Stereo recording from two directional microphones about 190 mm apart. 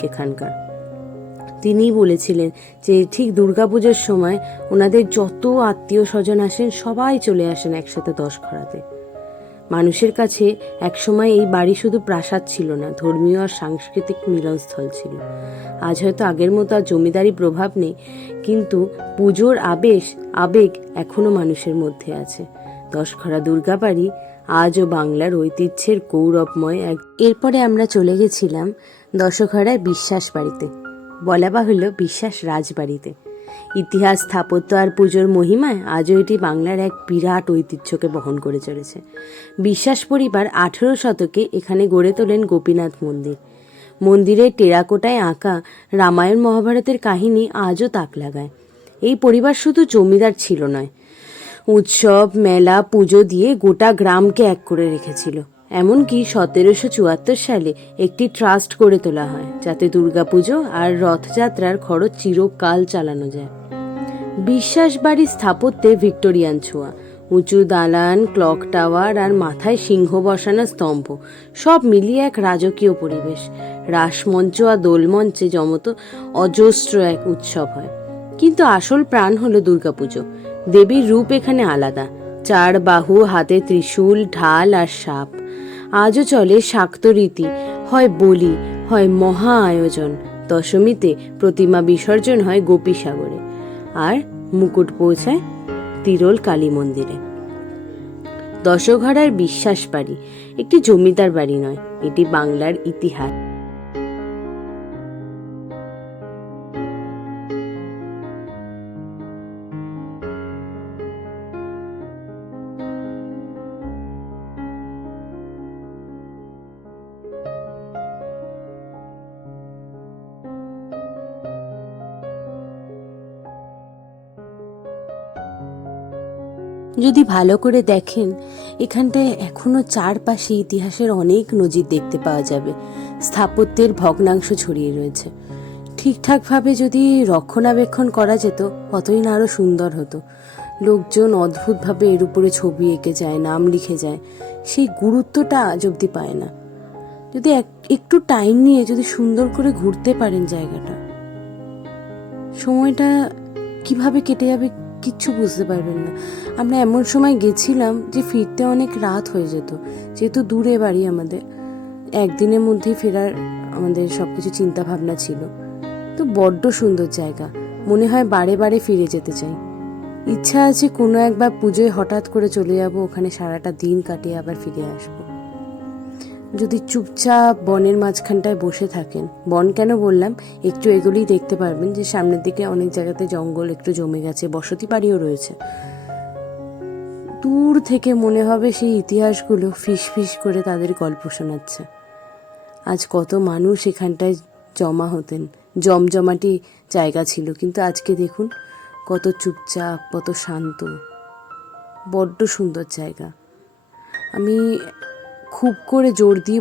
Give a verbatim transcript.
এখানকার। তিনিই বলেছিলেন যে ঠিক দুর্গাপুজোর সময় ওনাদের যত আত্মীয় স্বজন আসেন সবাই চলে আসেন একসাথে দশঘরাতে। মানুষের কাছে একসময় এই বাড়ি শুধু প্রাসাদ ছিল না, ধর্মীয় আর সাংস্কৃতিক মিলনস্থল ছিল। আজ হয়তো আগের মতো আর জমিদারি প্রভাব নেই, কিন্তু পুজোর আবেশ আবেগ এখনো মানুষের মধ্যে আছে। দশঘরা দুর্গাবাড়ি আজও বাংলার ঐতিহ্যের গৌরবময় এক। এরপরে আমরা চলে গেছিলাম দশঘরার বিশ্বাস বাড়িতে, বলা বাহুল্য বিশ্বাস রাজবাড়িতে। ইতিহাস, স্থাপত্য আর পুজোর মহিমায় আজও এটি বাংলার এক বিরাট ঐতিহ্যকে বহন করে চলেছে। বিশ্বাস পরিবার আঠেরো শতকে এখানে গড়ে তোলেন গোপীনাথ মন্দির। মন্দিরের টেরাকোটায় আঁকা রামায়ণ মহাভারতের কাহিনী আজও তাক লাগায়। এই পরিবার শুধু জমিদার ছিল নয়, উৎসব, মেলা, পুজো দিয়ে গোটা গ্রামকে এক করে রেখেছিল। এমনকি সতেরোশো চুয়াত্তর সালে একটি ট্রাস্ট করে তোলা হয়, যাতে দুর্গাপুজো আর রথযাত্রার খরচ চিরকাল চালানো যায়। বিশ্বাস বাড়ির স্থাপত্যে ভিক্টোরিয়ান ছোঁয়া, উঁচু দালান, ক্লক টাওয়ার আর মাথায় সিংহ বসানো স্তম্ভ, সব মিলিয়ে এক রাজকীয় পরিবেশ। রাসমঞ্চ আর দোলমঞ্চে জমত অজস্র এক উৎসব হয়। কিন্তু আসল প্রাণ হলো দুর্গাপুজো। দেবীর রূপ এখানে আলাদা, চার বাহু, হাতে ত্রিশূল, ঢাল আর সাপ। আজও চলে শাক্ত রীতি, হয় বলি, হয় মহা আয়োজন। দশমীতে প্রতিমা বিসর্জন হয় গোপীসাগরে, আর মুকুট পৌঁছায় তিরোল কালী মন্দিরে। দশঘরার বিশ্বাস বাড়ি একটি জমিদার বাড়ি নয়, এটি বাংলার ইতিহাস। যদি ভালো করে দেখেন, এখানটায় এখনো চারপাশে ইতিহাসের অনেক নজির দেখতে পাওয়া যাবে। স্থাপত্যের ভগ্নাংশ ছড়িয়ে রয়েছে। ঠিকঠাকভাবে যদি রক্ষণাবেক্ষণ করা যেত কতই না আরো সুন্দর হতো। লোকজন অদ্ভুতভাবে এর উপরে ছবি এঁকে যায়, নাম লিখে যায়, সেই গুরুত্বটা আজ অব্দি পায় না। যদি একটু টাইম নিয়ে যদি সুন্দর করে ঘুরতে পারেন জায়গাটা, সময়টা কিভাবে কেটে যাবে কিচ্ছু বুঝতে পারবেন না। আমরা এমন সময় গেছিলাম যে ফিরতে অনেক রাত হয়ে যেত, যেহেতু দূরে বাড়ি আমাদের, একদিনের মধ্যেই ফেরার আমাদের সবকিছু চিন্তা ভাবনা ছিল। তো বড্ড সুন্দর জায়গা, মনে হয় বারে বারে ফিরে যেতে চাই। ইচ্ছা আছে কোনো একবার পুজোয় হঠাৎ করে চলে যাব ওখানে, সারাটা দিন কাটিয়ে আবার ফিরে আসব। যদি চুপচাপ বনের মাঝখানটায় বসে থাকেন, বন কেন বললাম, একটু এগুলোই দেখতে পারবেন যে সামনের দিকে অনেক জায়গাতে জঙ্গল একটু জমে গেছে, বসতি বাড়িও রয়েছে। দূর থেকে মনে হবে সেই ইতিহাসগুলো ফিস ফিস করে তাদের গল্প শোনাচ্ছে। আজ কত মানুষ এখানটায় জমা হতেন, জমজমাটি জায়গা ছিল, কিন্তু আজকে দেখুন কত চুপচাপ, কত শান্ত, বড্ড সুন্দর জায়গা। আমি খুব করে জোর দিয়ে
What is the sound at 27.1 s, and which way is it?
Speech, 30° left (ahead or behind).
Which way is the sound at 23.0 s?
10° left (ahead or behind).